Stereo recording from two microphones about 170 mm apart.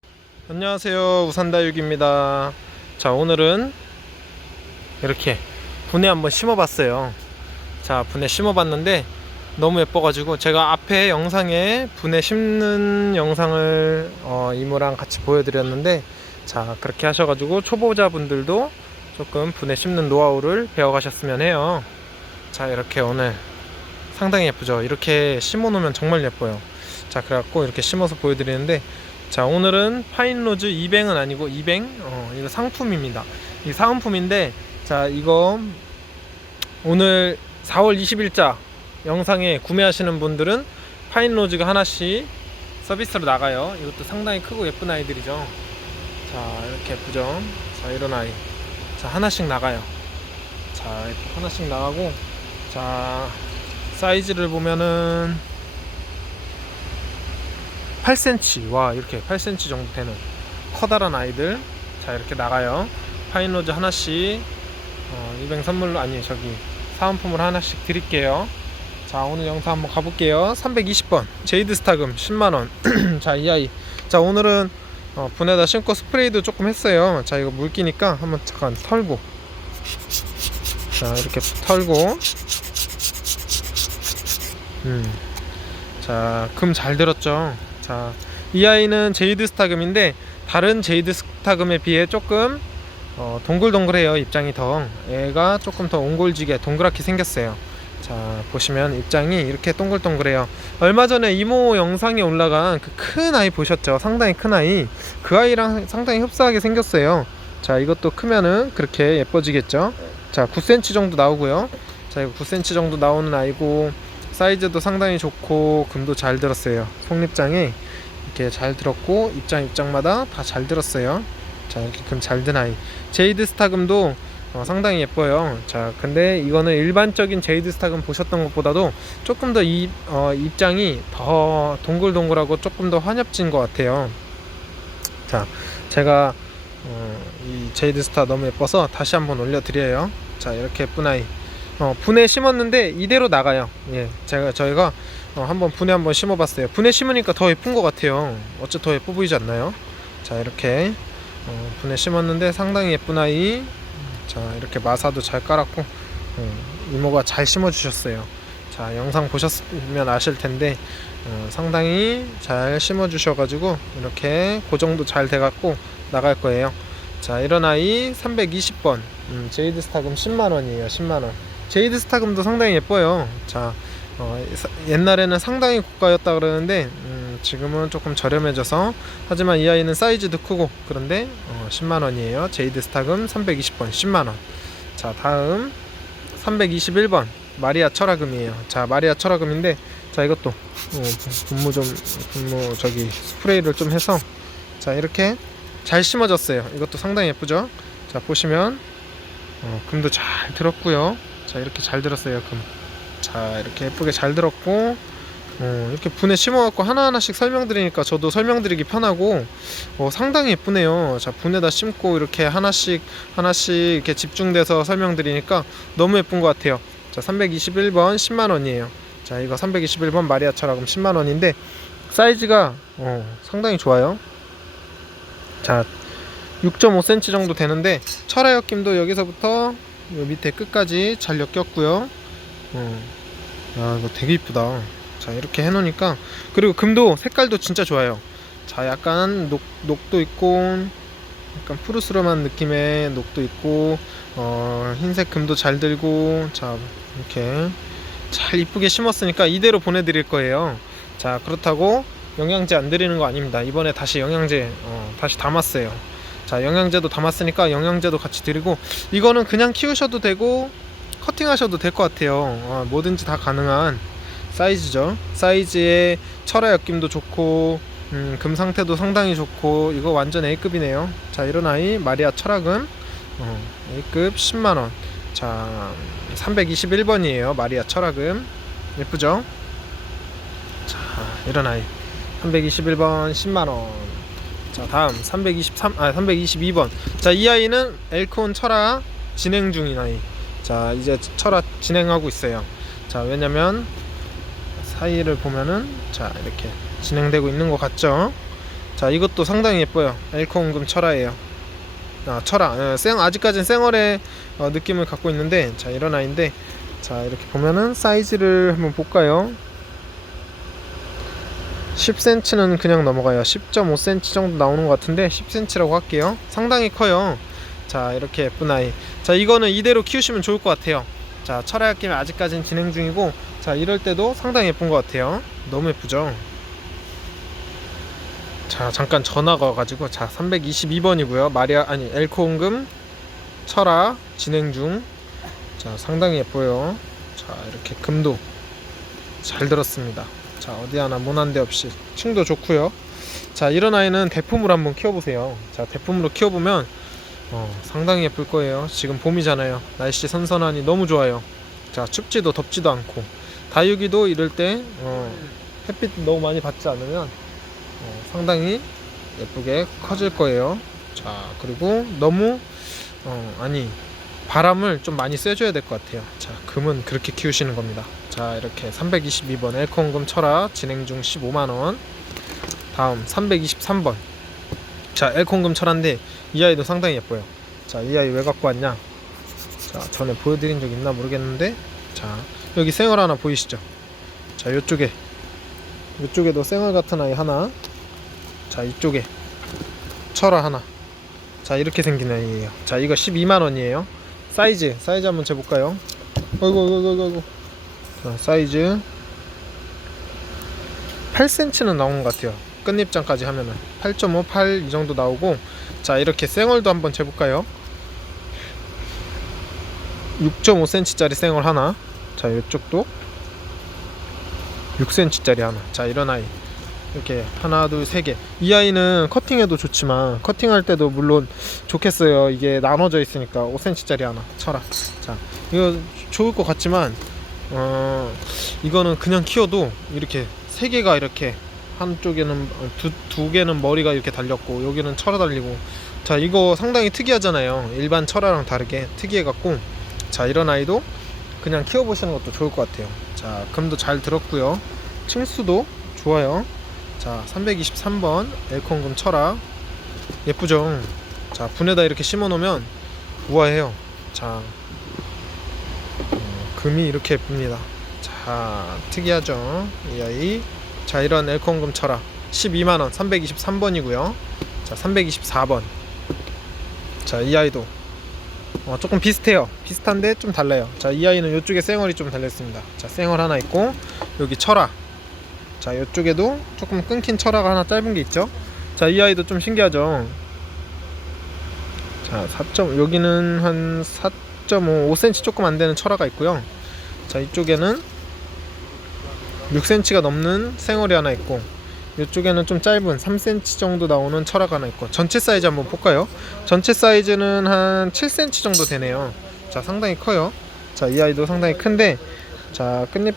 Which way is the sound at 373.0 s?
Centre (ahead or behind).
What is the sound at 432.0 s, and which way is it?
Speech, 10° left (ahead or behind).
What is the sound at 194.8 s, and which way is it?
Speech, 15° right (ahead or behind).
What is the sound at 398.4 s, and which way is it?
Speech, 5° right (ahead or behind).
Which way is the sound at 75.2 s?
Centre (ahead or behind).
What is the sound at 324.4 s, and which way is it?
Speech, 10° right (ahead or behind).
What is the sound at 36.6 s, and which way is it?
Speech, 5° right (ahead or behind).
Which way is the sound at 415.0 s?
10° right (ahead or behind).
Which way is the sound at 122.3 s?
5° left (ahead or behind).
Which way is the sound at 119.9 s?
Centre (ahead or behind).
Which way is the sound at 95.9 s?
5° left (ahead or behind).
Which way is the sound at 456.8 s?
15° right (ahead or behind).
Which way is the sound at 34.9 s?
25° right (ahead or behind).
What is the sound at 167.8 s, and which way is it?
Speech, centre (ahead or behind).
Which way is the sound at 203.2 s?
5° left (ahead or behind).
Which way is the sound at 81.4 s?
Centre (ahead or behind).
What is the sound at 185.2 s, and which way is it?
Speech, 15° right (ahead or behind).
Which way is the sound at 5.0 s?
5° right (ahead or behind).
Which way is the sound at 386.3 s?
15° left (ahead or behind).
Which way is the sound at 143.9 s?
5° right (ahead or behind).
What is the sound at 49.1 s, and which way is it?
Speech, centre (ahead or behind).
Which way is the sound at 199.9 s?
15° right (ahead or behind).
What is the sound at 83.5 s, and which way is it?
Rub, 20° right (ahead or behind).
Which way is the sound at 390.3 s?
Centre (ahead or behind).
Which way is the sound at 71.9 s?
Centre (ahead or behind).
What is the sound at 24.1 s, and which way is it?
Speech, centre (ahead or behind).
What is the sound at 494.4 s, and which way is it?
Speech, centre (ahead or behind).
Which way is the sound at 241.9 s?
5° left (ahead or behind).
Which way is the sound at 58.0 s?
10° right (ahead or behind).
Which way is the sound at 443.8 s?
5° left (ahead or behind).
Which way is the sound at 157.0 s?
30° right (ahead or behind).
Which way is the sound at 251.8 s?
20° right (ahead or behind).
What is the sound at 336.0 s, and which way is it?
Speech, centre (ahead or behind).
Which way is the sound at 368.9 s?
Centre (ahead or behind).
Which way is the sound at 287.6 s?
Centre (ahead or behind).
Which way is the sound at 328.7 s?
Centre (ahead or behind).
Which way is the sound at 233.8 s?
5° left (ahead or behind).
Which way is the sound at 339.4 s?
Centre (ahead or behind).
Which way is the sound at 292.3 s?
5° right (ahead or behind).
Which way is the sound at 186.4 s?
Centre (ahead or behind).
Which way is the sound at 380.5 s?
20° right (ahead or behind).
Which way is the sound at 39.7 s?
5° left (ahead or behind).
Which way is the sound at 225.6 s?
10° right (ahead or behind).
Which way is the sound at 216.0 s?
Centre (ahead or behind).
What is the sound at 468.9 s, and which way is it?
Speech, centre (ahead or behind).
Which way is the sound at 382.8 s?
Centre (ahead or behind).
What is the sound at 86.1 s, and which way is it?
Speech, 5° left (ahead or behind).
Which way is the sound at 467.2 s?
Centre (ahead or behind).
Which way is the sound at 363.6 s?
Centre (ahead or behind).